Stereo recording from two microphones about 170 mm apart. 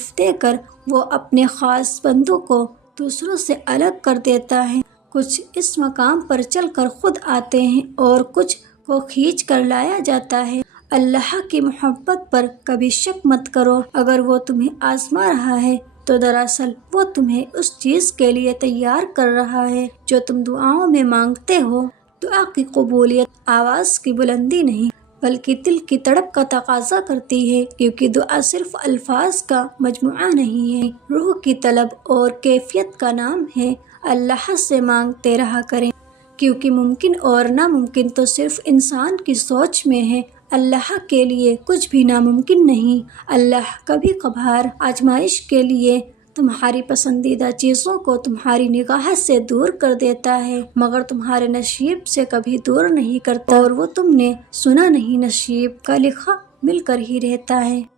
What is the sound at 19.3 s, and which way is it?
A woman's voice, 55° right (ahead or behind).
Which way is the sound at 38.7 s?
55° right (ahead or behind).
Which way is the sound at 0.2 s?
55° right (ahead or behind).